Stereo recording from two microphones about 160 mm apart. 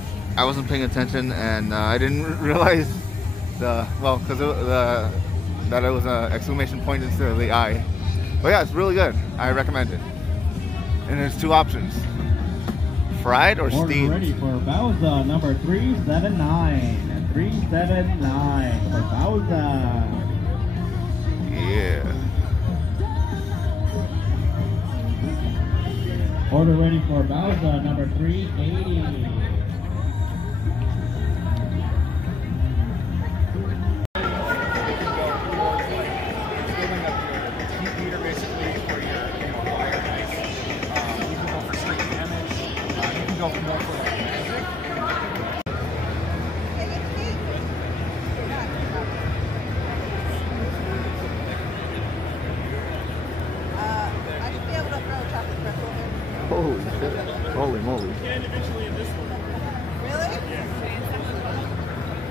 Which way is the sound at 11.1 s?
5° right (ahead or behind).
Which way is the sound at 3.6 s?
5° left (ahead or behind).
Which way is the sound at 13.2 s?
5° right (ahead or behind).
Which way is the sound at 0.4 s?
Centre (ahead or behind).